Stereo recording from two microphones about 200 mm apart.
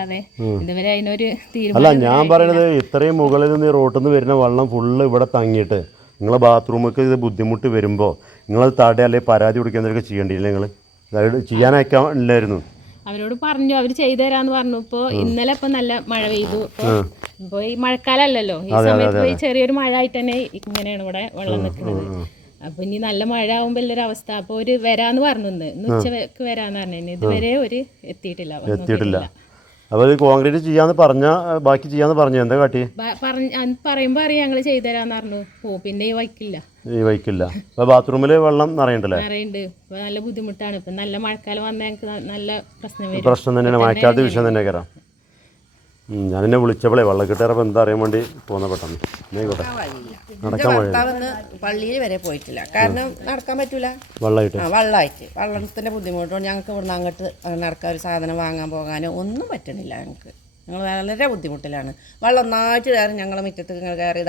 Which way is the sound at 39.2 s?
45° left (ahead or behind).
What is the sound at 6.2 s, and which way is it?
A man's voice, 10° right (ahead or behind).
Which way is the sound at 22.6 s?
40° left (ahead or behind).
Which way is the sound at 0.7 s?
45° left (ahead or behind).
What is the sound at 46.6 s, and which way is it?
Speech, 10° left (ahead or behind).